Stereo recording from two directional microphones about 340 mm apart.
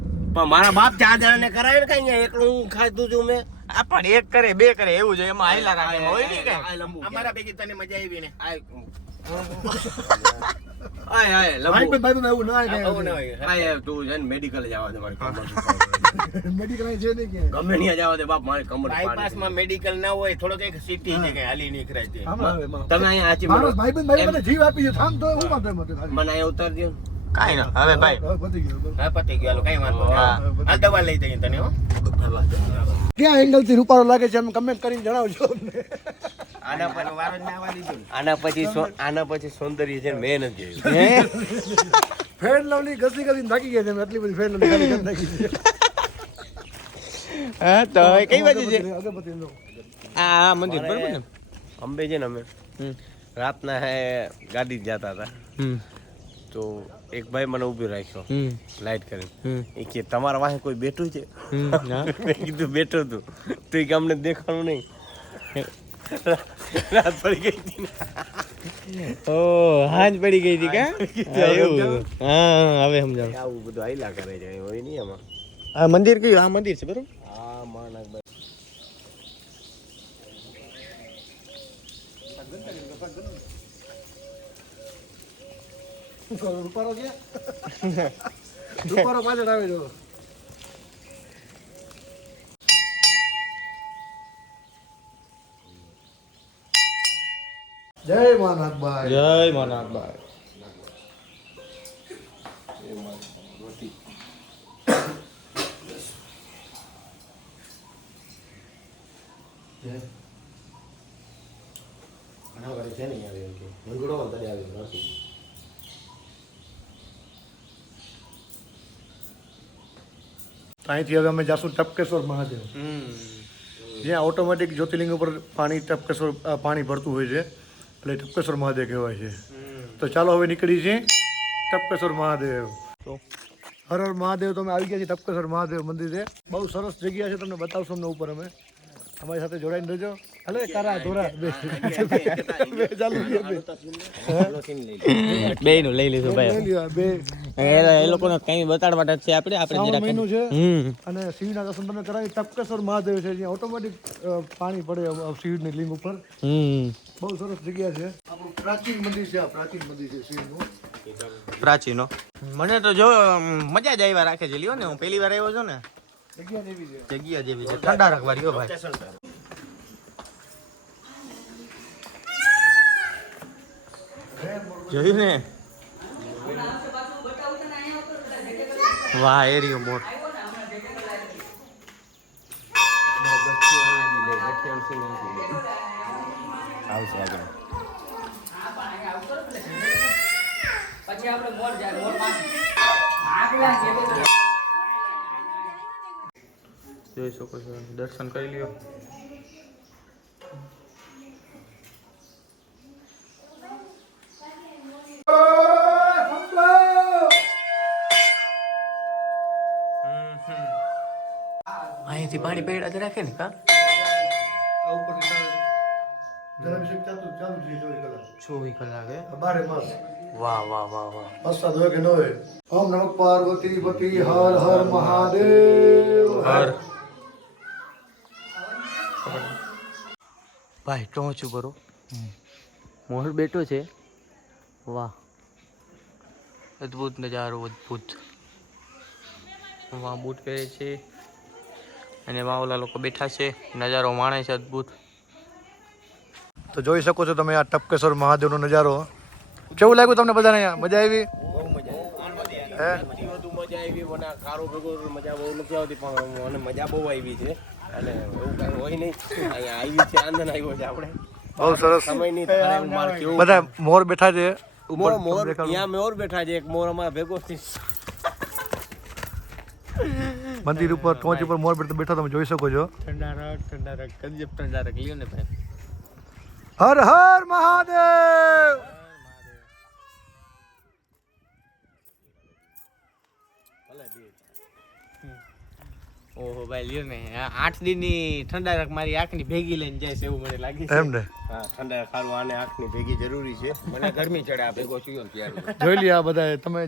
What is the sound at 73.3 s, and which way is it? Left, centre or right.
Speech, centre.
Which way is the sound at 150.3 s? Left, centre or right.
Centre.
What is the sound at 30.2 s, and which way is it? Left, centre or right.
Speech, centre.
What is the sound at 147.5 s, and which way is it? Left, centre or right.
Speech, centre.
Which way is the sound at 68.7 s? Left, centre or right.
Centre.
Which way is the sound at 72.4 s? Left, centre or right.
Centre.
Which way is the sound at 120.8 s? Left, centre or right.
Centre.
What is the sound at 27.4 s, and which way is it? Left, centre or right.
Speech, centre.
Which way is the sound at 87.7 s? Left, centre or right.
Right.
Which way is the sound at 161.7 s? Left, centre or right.
Centre.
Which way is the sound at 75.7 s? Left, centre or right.
Centre.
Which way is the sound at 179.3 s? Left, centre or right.
Centre.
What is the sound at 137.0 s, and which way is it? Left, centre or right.
Speech, centre.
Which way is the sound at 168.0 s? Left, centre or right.
Centre.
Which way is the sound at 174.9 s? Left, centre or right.
Centre.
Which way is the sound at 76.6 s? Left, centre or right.
Centre.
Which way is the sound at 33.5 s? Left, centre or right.
Centre.